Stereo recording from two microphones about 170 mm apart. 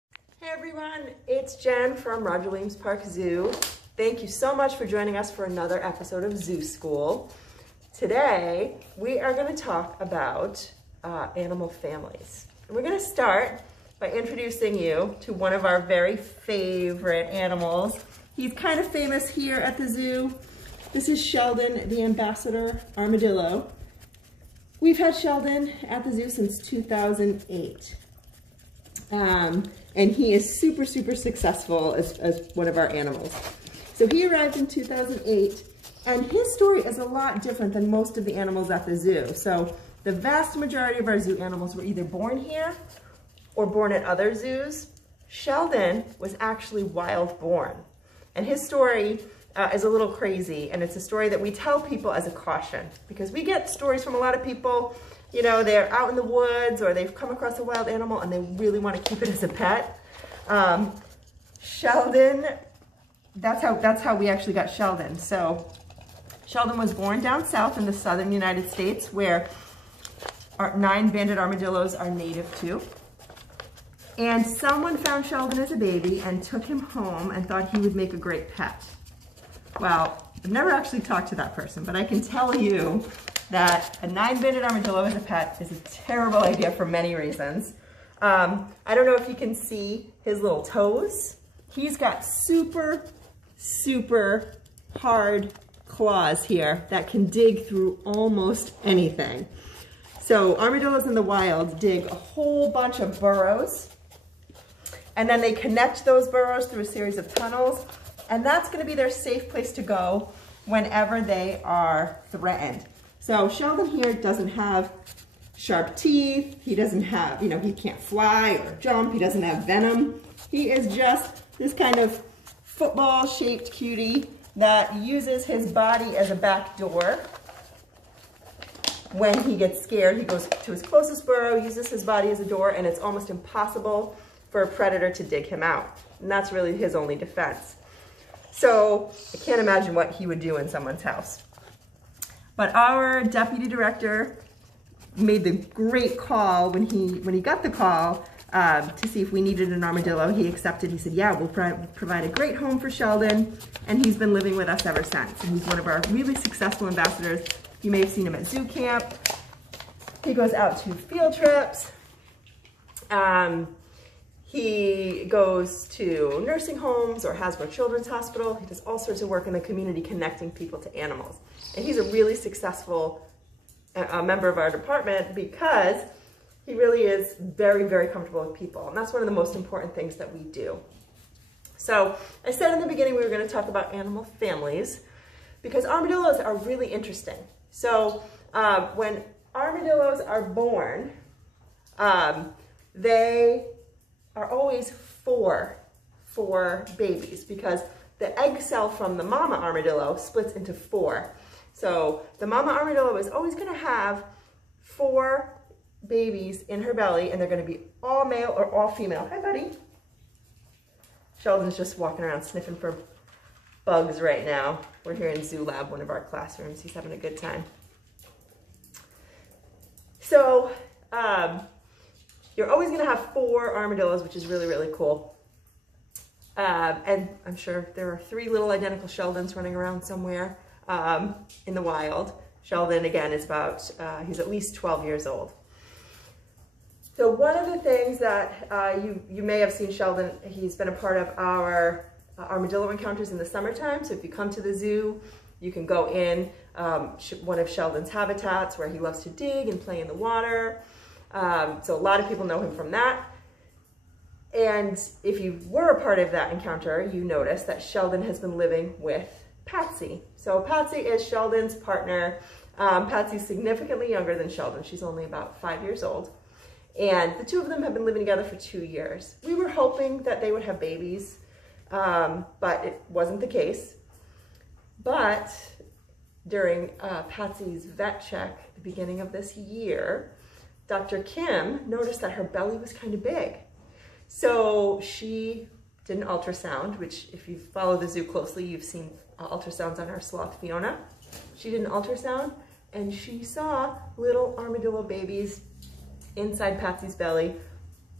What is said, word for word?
Hey everyone, it's Jen from Roger Williams Park Zoo. Thank you so much for joining us for another episode of Zoo School. Today, we are going to talk about uh, animal families. And we're going to start by introducing you to one of our very favorite animals. He's kind of famous here at the zoo. This is Sheldon, the ambassador armadillo. We've had Sheldon at the zoo since two thousand eight. Um, and he is super, super successful as, as one of our animals. So he arrived in two thousand eight, and his story is a lot different than most of the animals at the zoo. So the vast majority of our zoo animals were either born here or born at other zoos. Sheldon was actually wild born. And his story uh, is a little crazy, and it's a story that we tell people as a caution, because we get stories from a lot of people, you know, they're out in the woods or they've come across a wild animal and they really want to keep it as a pet. Um, Sheldon, that's how, that's how we actually got Sheldon. So Sheldon was born down south in the southern United States, where our nine banded armadillos are native to. And someone found Sheldon as a baby and took him home and thought he would make a great pet. Well, I've never actually talked to that person, but I can tell you that a nine-banded armadillo as a pet is a terrible idea for many reasons. Um, I don't know if you can see his little toes. He's got super, super hard claws here that can dig through almost anything. So armadillos in the wild dig a whole bunch of burrows, and then they connect those burrows through a series of tunnels, and that's going to be their safe place to go whenever they are threatened. So Sheldon here doesn't have sharp teeth, he doesn't have, you know, he can't fly or jump, he doesn't have venom. He is just this kind of football-shaped cutie that uses his body as a back door. When he gets scared, he goes to his closest burrow, uses his body as a door, and it's almost impossible for a predator to dig him out. And that's really his only defense. So I can't imagine what he would do in someone's house. But our deputy director made the great call when he when he got the call um, to see if we needed an armadillo. He accepted. He said, yeah, we'll pro provide a great home for Sheldon. And he's been living with us ever since. And he's one of our really successful ambassadors. You may have seen him at zoo camp. He goes out to field trips. Um, he goes to nursing homes or Hasbro Children's Hospital. He does all sorts of work in the community connecting people to animals. And he's a really successful uh, member of our department because he really is very, very comfortable with people. And that's one of the most important things that we do. So I said in the beginning we were going to talk about animal families because armadillos are really interesting. So uh, when armadillos are born, um, they are always four, four babies because the egg cell from the mama armadillo splits into four. So the mama armadillo is always going to have four babies in her belly, and they're going to be all male or all female. Hi, buddy. Sheldon's just walking around sniffing for bugs right now. We're here in Zoo Lab, one of our classrooms. He's having a good time. So um, you're always going to have four armadillos, which is really, really cool. Um, and I'm sure there are three little identical Sheldons running around somewhere um, in the wild. Sheldon, again, is about, uh, he's at least twelve years old. So one of the things that uh, you, you may have seen Sheldon, he's been a part of our uh, armadillo encounters in the summertime. So if you come to the zoo, you can go in um, one of Sheldon's habitats where he loves to dig and play in the water. Um, so a lot of people know him from that. And if you were a part of that encounter, you notice that Sheldon has been living with Patsy. So Patsy is Sheldon's partner. Um, Patsy's significantly younger than Sheldon. She's only about five years old. And the two of them have been living together for two years. We were hoping that they would have babies, um, but it wasn't the case. But during uh, Patsy's vet check at the beginning of this year, Doctor Kim noticed that her belly was kind of big. So she did an ultrasound, which if you follow the zoo closely, you've seen uh, ultrasounds on our sloth Fiona. She did an ultrasound and she saw little armadillo babies inside Patsy's belly,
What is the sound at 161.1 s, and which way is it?
A woman's voice, 5° left (ahead or behind).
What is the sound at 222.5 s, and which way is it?
A woman's voice, 5° right (ahead or behind).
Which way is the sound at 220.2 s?
Centre (ahead or behind).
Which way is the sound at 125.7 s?
20° right (ahead or behind).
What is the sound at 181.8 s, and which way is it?
A woman's voice, 5° right (ahead or behind).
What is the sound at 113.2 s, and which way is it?
A woman's voice, 35° right (ahead or behind).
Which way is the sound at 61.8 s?
10° right (ahead or behind).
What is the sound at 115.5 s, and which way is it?
A woman's voice, 40° right (ahead or behind).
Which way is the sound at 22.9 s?
30° left (ahead or behind).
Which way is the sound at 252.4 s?
5° right (ahead or behind).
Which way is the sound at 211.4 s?
5° right (ahead or behind).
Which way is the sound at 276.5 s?
5° right (ahead or behind).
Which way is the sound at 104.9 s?
5° right (ahead or behind).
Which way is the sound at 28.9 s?
30° left (ahead or behind).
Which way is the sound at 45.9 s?
Centre (ahead or behind).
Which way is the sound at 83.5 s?
5° left (ahead or behind).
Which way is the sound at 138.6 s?
5° right (ahead or behind).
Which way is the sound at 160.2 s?
20° left (ahead or behind).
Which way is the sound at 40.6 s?
15° left (ahead or behind).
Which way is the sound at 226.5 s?
5° right (ahead or behind).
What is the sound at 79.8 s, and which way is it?
A woman's voice, 10° right (ahead or behind).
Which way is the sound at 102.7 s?
30° right (ahead or behind).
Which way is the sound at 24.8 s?
30° left (ahead or behind).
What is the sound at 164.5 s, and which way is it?
A woman's voice, 5° right (ahead or behind).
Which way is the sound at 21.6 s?
30° left (ahead or behind).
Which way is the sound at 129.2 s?
15° right (ahead or behind).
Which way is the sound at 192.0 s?
Centre (ahead or behind).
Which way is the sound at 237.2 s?
10° right (ahead or behind).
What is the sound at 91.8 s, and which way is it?
A woman's voice, 15° right (ahead or behind).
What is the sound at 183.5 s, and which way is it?
A woman's voice, centre (ahead or behind).